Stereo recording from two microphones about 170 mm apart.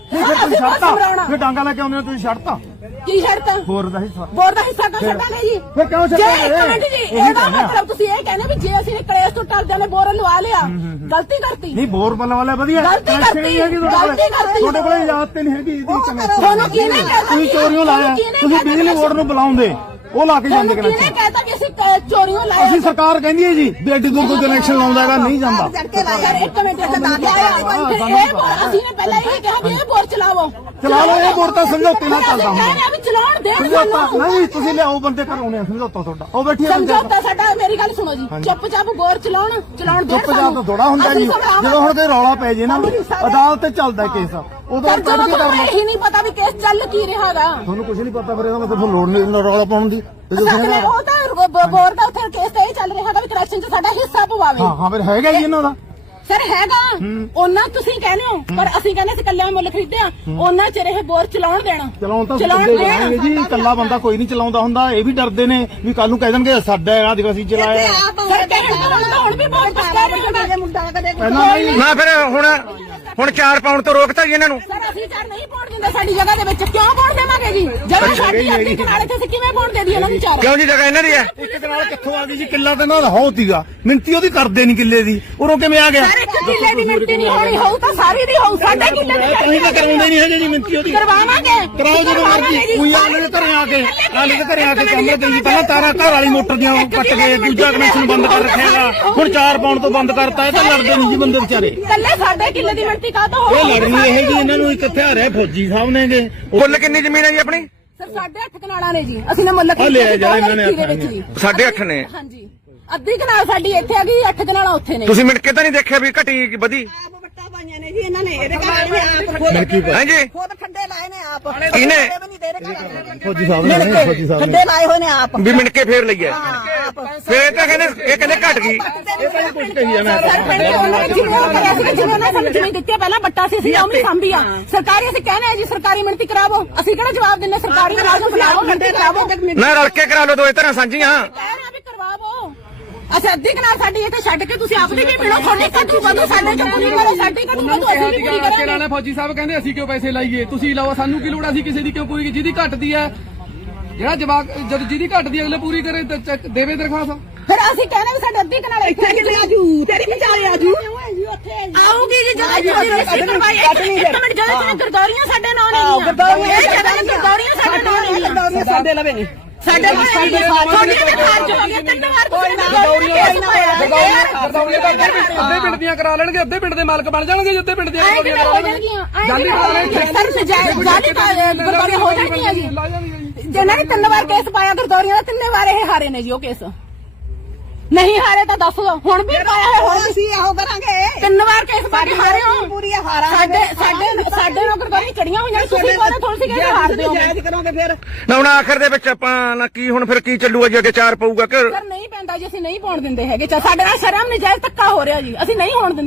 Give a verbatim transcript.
ਫਿਰ ਡਾਂਗਾ ਲੈ ਕੇ ਆਉਂਦੇ ਹੋ ਤੁਸੀਂ ਛੱਡਤਾ ਕੀ ਛੱਡਤਾ ਬੋਰ ਦਾ ਹਿੱਸਾ ਬੋਰ ਦਾ ਹਿੱਸਾ ਕਿਉਂ ਛੱਡਾਂ ਨਹੀਂ ਜੀ ਫਿਰ ਕਿਉਂ ਛੱਡਾਂ ਜੀ ਇਹਦਾ ਮਤਲਬ ਤੁਸੀਂ ਇਹ ਕਹਿੰਦੇ ਵੀ ਜੇ ਅਸੀਂ ਕਲੇਸ਼ ਤੋਂ ਟਲਦੇ ਨੇ ਬੋਰ ਲਵਾ ਲਿਆ ਗਲਤੀ ਕਰਤੀ ਨਹੀਂ ਬੋਰ ਬਲਵਾ ਵਾਲਾ ਵਧੀਆ ਗਲਤੀ ਕਰਤੀ ਗਲਤੀ ਕਰਤੀ ਤੁਹਾਡੇ ਕੋਲ ਇਜਾਜ਼ਤ ਨਹੀਂ ਹੈਗੀ ਇਹਦੀ ਤੁਹਾਨੂੰ ਕਿਹਨੇ ਕਹਿਤਾ ਤੁਸੀਂ ਚੋਰੀਆਂ ਲਾਇਆ ਤੁਸੀਂ ਬਿਜਲੀ ਬੋਰਡ ਨੂੰ ਬੁਲਾਉਂਦੇ ਉਹ ਲਾ ਕੇ ਜਾਂਦੇ ਕਨੈਕਸ਼ਨ ਕਿਹਨੇ ਕਹਿਤਾ ਕਿ ਅਸੀਂ ਚੋਰੀਆਂ ਲਾਇਆ ਅਸੀਂ ਸਰਕਾਰ ਕਹਿੰਦੀ ਹੈ ਜੀ ਵੀ ਐਡੀ ਦੂਰ ਕੋਈ ਕਨੈਕਸ਼ਨ ਲਾਉਂਦਾ ਹੈਗਾ ਨਹੀਂ ਜਾਂਦਾ ਇੱਕ ਮਿੰਟ ਅਸੀਂ ਨੇ ਪਹਿਲਾਂ ਇਹ ਕਿਹਾ ਵੀ ਇਹ ਬੋਰ ਚਲਾਵੋ ਚਲਾ ਲਓ ਇਹ ਬੋਰ ਤਾਂ ਸਮਝੌਤੇ ਨਾਲ ਚੱਲਦਾ ਹੁੰਦਾ ਵੀ ਚਲਾਉਣ ਦੇ ਸਮਝੌਤਾ ਨਹੀਂ ਤੁਸੀਂ ਲਿਆਓ ਬੰਦੇ ਕਰਾਉਣੇ ਆ ਸਮਝੌਤਾ ਤੁਹਾਡਾ ਉਹ ਬੈਠੀ ਸਮਝੌਤਾ ਸਾਡਾ ਮੇਰੀ ਗੱਲ ਸੁਣੋ ਜੀ ਚੁੱਪਚਾਪ ਬੋਰ ਚਲਾਉਣ ਚਲਾਉਣ ਦੇ ਚੁੱਪਚਾਪ ਥੋੜਾ ਹੁੰਦਾ ਜੀ ਜਦੋਂ ਹੁਣ ਕੋਈ ਰੌਲਾ ਪੈ ਜੇ ਨਾ ਅਦਾਲਤ ਤੇ ਚੱਲਦਾ ਕੇਸ ਉਦੋਂ ਇਹ ਨਹੀਂ ਪਤਾ ਵੀ ਕੇਸ ਚੱਲ ਕੀ ਰਿਹਾਗਾ ਤੁਹਾਨੂੰ ਕੁਝ ਨਹੀਂ ਪਤਾ ਫਿਰ ਇਹਦਾ ਮਤਲਬ ਲੋੜ ਨਹੀਂ ਰੌਲਾ ਪਾਉਣ ਦੀ ਉਹ ਤਾਂ ਬੋਰ ਦਾ ਉੱਥੇ ਕੇਸ ਤੇ ਇਹ ਚੱਲ ਰਿਹਾ ਹੈਗਾ ਵੀ ਕਨੈਕਸ਼ਨ ਚ ਸਾਡਾ ਹਿੱਸਾ ਪਵਾਵੇ ਹਾਂ ਹਾਂ ਫਿਰ ਹੈਗਾ ਜੀ ਇਹਨਾਂ ਦਾ ਸਰ ਹੈਗਾ ਉਹਨਾਂ ਤੁਸੀਂ ਕਹਿੰਦੇ ਹੋ ਪਰ ਅਸੀਂ ਕਹਿੰਦੇ ਸੀ ਕੱਲਿਆਂ ਮੁੱਲ ਖਰੀਦਿਆ ਉਹਨਾਂ ਚਿਰ ਇਹ ਬੋਰ ਚਲਾਉਣ ਦੇਣਾ ਚਲਾਉਣ ਤਾਂ ਦੇਣਗੇ ਜੀ ਇਕੱਲਾ ਬੰਦਾ ਕੋਈ ਨਹੀਂ ਚਲਾਉਂਦਾ ਹੁੰਦਾ ਇਹ ਵੀ ਡਰਦੇ ਨੇ ਵੀ ਕੱਲ ਨੂੰ ਕਹਿ ਦੇਣਗੇ ਸਾਡਾ ਆ ਦੇਖੋ ਅਸੀਂ ਚਲਾਇਆ ਹੁਣ ਵੀ ਬਹੁਤ ਨਾ ਫਿਰ ਹੁਣ ਹੁਣ ਚਾਰ ਪਾਉਣ ਤੋਂ ਰੋਕਤਾ ਜੀ ਇਹਨਾਂ ਨੂੰ ਸਰ ਅਸੀਂ ਚਾਰ ਨਹੀਂ ਪਾਉਣ ਦਿੰਦੇ ਸਾਡੀ ਜਗ੍ਹਾ ਦੇ ਵਿੱਚ ਕਿਉਂ ਪਾਉਣ ਦੇਵਾਂਗੇ ਜੀ ਜਦੋਂ ਸਾਡੀ ਅੱਧੀ ਕਨਾਲੇ ਤੇ ਅਸੀਂ ਕਿਵੇਂ ਪਾਉਣ ਦੇ ਦਈਏ ਇਹਨਾਂ ਨੂੰ ਚਾਰ ਕਿਉਂ ਜੀ ਜਗ੍ਹਾ ਇਹਨਾਂ ਦੀ ਹੈ ਇੱਕ ਕਨਾਲ ਕਿੱਥੋਂ ਆ ਗਈ ਜੀ ਕਿੱਲਾ ਤਾਂ ਨਾਲ ਹੋ ਤੀਗਾ ਮਿੰਤੀ ਉਹਦੀ ਕਰਦੇ ਨਹੀਂ ਕਿੱਲੇ ਦੀ ਉਰੋਂ ਕਿਵੇਂ ਆ ਗਿਆ ਸਰ ਇੱਕ ਕਿੱਲੇ ਦੀ ਮਿੰਤੀ ਨਹੀਂ ਹੋਣੀ ਹੋਊ ਤਾਂ ਸਾਰੀ ਦੀ ਹੋਊ ਸਾਡੇ ਕਿੱਲੇ ਦੀ ਤੁਸੀਂ ਤਾਂ ਕਰਾਉਂਦੇ ਨਹੀਂ ਹੈਗੇ ਜੀ ਮਿੰਤੀ ਉਹਦੀ ਕਰਵਾਵਾਂਗੇ ਕਰਾਓ ਜਦੋਂ ਮਰਜ਼ੀ ਕੋਈ ਆਲੇ ਦੇ ਘਰੇ ਆ ਕੇ ਆਲੇ ਦੇ ਘਰੇ ਆ ਕੇ ਕੰਮ ਦੇ ਜੀ ਪਹਿਲਾਂ ਤਾਰਾਂ ਘਰ ਵਾਲੀ ਮੋਟਰ ਦੀਆਂ ਕੱਟ ਗਏ ਦੂਜਾ ਕਨੈਕਸ਼ਨ ਬੰਦ ਕਰ ਰੱਖਿਆਗਾ ਹੁਣ ਚਾਰ ਪਾਉਣ ਤੋਂ ਬੰਦ ਕਰਤਾ ਇਹ ਤਾਂ ਲੜਦੇ ਨਹੀਂ ਜੀ ਬੰਦੇ ਵਿਚਾਰੇ ਕੱਲੇ ਸਾਡੇ ਕਿੱਲੇ ਦੀ ਮਿੰਤੀ ਕਾ ਤੋਂ ਇਹ ਲੜਨੀ ਇਹ ਜੀ ਇਹਨਾਂ ਨੂੰ ਇੱਕ ਹਥਿਆਰ ਹੈ ਫੌਜੀ ਸਾਹਿਬ ਨੇਗੇ ਕੁੱਲ ਕਿੰਨੀ ਜ਼ਮੀਨ ਹੈ ਜੀ ਆਪਣੀ ਸਰ ਸਾਢੇ ਅੱਠ ਕਨਾਲਾਂ ਨੇ ਜੀ ਅਸੀਂ ਨੇ ਮੁੱਲ ਲਿਆ ਜਾ ਇਹਨਾਂ ਨੇ ਸਾਢੇ ਅੱਠ ਨੇ ਹਾਂਜੀ ਅੱਧੀ ਕਨਾਲ ਸਾਡੀ ਇੱਥੇ ਆ ਗਈ ਅੱਠ ਕਨਾਲਾਂ ਉੱਥੇ ਨੇ ਤੁਸੀਂ ਮਿੰਟ ਕੇ ਤਾਂ ਨਹੀਂ ਦੇਖਿਆ ਵੀ ਘਟੀ ਵਧੀ ਆਪ ਵੱਟਾਂ ਪਾਈਆਂ ਨੇ ਜੀ ਇਹਨਾਂ ਨੇ ਇਹਦੇ ਘਰ ਨੇ ਆਪ ਖੁਦ ਹਾਂਜੀ ਖੁਦ ਖੱਡੇ ਲਾਏ ਨੇ ਆਪ ਇਹਨੇ ਫੌਜੀ ਸਾਹਿਬ ਨੇ ਫੌਜੀ ਸਾਹਿਬ ਖੱਡੇ ਲਾਏ ਹੋਏ ਨੇ ਆਪ ਵੀ ਮਿੰਟ ਕੇ ਫੇਰ ਲਈਏ ਫੇਰ ਤਾਂ ਕਹਿੰਦੇ ਇਹ ਕਹਿੰਦੇ ਘਟ ਗਈ ਇਹ ਤਾਂ ਕੁਝ ਕਹੀ ਆ ਮੈਂ ਜਿਵੇਂ ਸਾਨੂੰ ਜ਼ਮੀਨ ਦਿੱਤੀ ਪਹਿਲਾਂ ਬੱਟਾ ਸੀ ਅਸੀਂ ਉਹ ਵੀ ਸਾਂਭੀ ਆ ਸਰਕਾਰੀ ਅਸੀਂ ਕਹਿੰਦੇ ਆ ਜੀ ਸਰਕਾਰੀ ਮਿਣਤੀ ਕਰਾਵੋ ਅਸੀਂ ਕਿਹੜਾ ਜਵਾਬ ਦਿੰਦੇ ਸਰਕਾਰੀ ਮੁਲਾਜ਼ਮ ਬੁਲਾਵੋ ਖੱਡੇ ਕਰਾਵੋ ਨਾ ਰਲ ਕੇ ਕਰਾ ਲਓ ਦੋਏ ਤਰ੍ਹਾਂ ਸਾਂਝੀਆਂ ਕਰਵਾਵੋ ਅੱਛਾ ਅੱਧੀ ਕਨਾਲ ਸਾਡੀ ਇੱਥੇ ਛੱਡ ਕੇ ਤੁਸੀਂ ਆਪਦੀ ਵੀ ਮਿਲੋ ਤੁਹਾਡੀ ਕੱਟੂ ਬੰਦੂ ਸਾਡੇ ਚ ਪੂਰੀ ਕਰੋ ਸਾਡੀ ਕੱਟੂ ਬੰਦੂ ਅਸੀਂ ਵੀ ਪੂਰੀ ਕਰਾਂਗੇ ਫੌਜੀ ਸਾਹਿਬ ਕਹਿੰਦੇ ਅਸੀਂ ਕਿਉਂ ਪੈਸੇ ਲਾਈਏ ਤੁਸੀਂ ਲਾਓ ਸਾਨੂੰ ਕੀ ਲੋੜ ਅਸੀਂ ਕਿਸੇ ਦੀ ਕਿਉਂ ਕੋਈ ਜਿਹਦੀ ਘਟਦੀ ਹੈ ਜਿਹੜਾ ਜਵਾਬ ਜਦ ਜਿਹਦੀ ਘਟਦੀ ਅਗਲੇ ਪੂਰੀ ਕਰੇ ਦੇਵੇ ਦਰਖਾਸਤ ਫਿਰ ਅਸੀਂ ਕਹਿੰਦੇ ਵੀ ਸਾਡੇ ਅੱਧੀ ਕਨਾਲ ਇੱਥੇ ਕਿਵੇਂ ਆਜੂ ਤੇਰੀ ਵਿਚਾਲੇ ਆਜੂ ਆਊਗੀ ਜੀ ਜਦੋਂ ਇੱਕ ਮਿੰਟ ਜਦੋਂ ਤੁਸੀਂ ਗਰਦੌਰੀਆਂ ਸਾਡੇ ਨਾਲ ਨਹੀਂ ਗਰਦੌਰੀਆਂ ਸਾਡੇ ਨਾਲ ਨਹੀਂ ਗਰਦੌਰੀਆਂ ਸਾਡੇ ਲਵੇ ਨਹੀਂ ਸਾਡੇ ਸਾਡੇ ਸਾਰੇ ਖਾਰਜ ਹੋ ਗਏ ਤਿੰਨ ਵਾਰ ਅੱਧੇ ਪਿੰਡ ਦੀਆਂ ਕਰਾ ਲੈਣਗੇ ਅੱਧੇ ਪਿੰਡ ਦੇ ਮਾਲਕ ਬਣ ਜਾਣਗੇ ਅੱਧੇ ਪਿੰਡ ਦੀਆਂ ਕਰਾ ਲੈਣਗੇ ਜਾਲੀ ਕਰਾ ਲੈਣਗੇ ਜਾਲੀ ਗਰਦੌਰੀਆਂ ਹੋ ਜਾਣਗੀਆਂ ਜੀ ਜਿਹਨਾਂ ਨੇ ਤਿੰਨ ਵਾਰ ਕੇਸ ਪਾਇਆ ਗਰਦੌਰੀਆਂ ਦਾ ਤਿੰਨੇ ਵਾਰ ਇਹ ਹਾਰੇ ਨੇ ਜੀ ਉਹ ਕੇਸ ਨਹੀਂ ਹਾਰੇ ਤਾਂ ਦੱਸ ਦੋ ਹੁਣ ਵੀ ਪਾਇਆ ਹੈ ਹੁਣ ਅਸੀਂ ਇਹੋ ਕਰਾਂਗੇ ਤਿੰਨ ਵਾਰ ਕੇਸ ਪਾ ਕੇ ਹਾਰੇ ਹੋ ਪੂਰੀ ਹਾਰਾ ਸਾਡੇ ਸਾਡੇ ਸਾਡੇ ਨੌਕਰ ਗਰੀ ਚੜੀਆਂ ਹੋਈਆਂ ਤੁਸੀਂ ਬਾਰੇ ਥੋੜੀ ਜਿਹੀ ਹਾਰਦੇ ਹੋ ਜਾਇਜ਼ ਕਰੋਗੇ ਫਿਰ ਨਾ ਹੁਣ ਆਖਰ ਦੇ ਵਿੱਚ ਆਪਾਂ ਨਾ ਕੀ ਹੁਣ ਫਿਰ ਕੀ ਚੱਲੂਗਾ ਜੀ ਅੱਗੇ ਚਾਰ ਪਊਗਾ ਕਿ ਸਰ ਨਹੀਂ ਪੈਂਦਾ ਜੀ ਅਸੀਂ ਨਹੀਂ ਪਾਉਣ ਦਿੰਦੇ ਹੈਗੇ ਸਾਡੇ ਨਾਲ ਸ਼ਰਮ ਨਜਾਇਜ਼ ਧੱਕਾ ਹੋ ਰਿਹਾ ਜੀ ਅਸੀਂ ਨਹੀਂ ਹੋਣ ਦਿੰਦੇ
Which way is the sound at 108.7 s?
15° left (ahead or behind).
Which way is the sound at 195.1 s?
10° left (ahead or behind).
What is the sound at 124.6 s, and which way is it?
Speech, 20° left (ahead or behind).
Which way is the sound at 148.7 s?
5° left (ahead or behind).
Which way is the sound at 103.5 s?
35° right (ahead or behind).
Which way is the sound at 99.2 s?
10° left (ahead or behind).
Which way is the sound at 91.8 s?
30° right (ahead or behind).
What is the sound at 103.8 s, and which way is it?
A man's voice, 50° right (ahead or behind).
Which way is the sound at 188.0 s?
Centre (ahead or behind).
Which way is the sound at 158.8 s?
50° right (ahead or behind).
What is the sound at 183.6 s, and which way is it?
A woman's voice, 15° left (ahead or behind).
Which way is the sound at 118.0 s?
40° right (ahead or behind).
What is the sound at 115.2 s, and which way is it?
Speech, 5° left (ahead or behind).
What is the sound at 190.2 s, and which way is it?
A woman's voice, 20° right (ahead or behind).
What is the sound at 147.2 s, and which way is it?
Speech, 60° left (ahead or behind).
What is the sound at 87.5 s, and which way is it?
A man's voice, 15° left (ahead or behind).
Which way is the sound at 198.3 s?
5° left (ahead or behind).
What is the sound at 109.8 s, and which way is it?
A man's voice, 45° right (ahead or behind).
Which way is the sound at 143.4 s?
70° left (ahead or behind).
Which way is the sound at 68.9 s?
35° left (ahead or behind).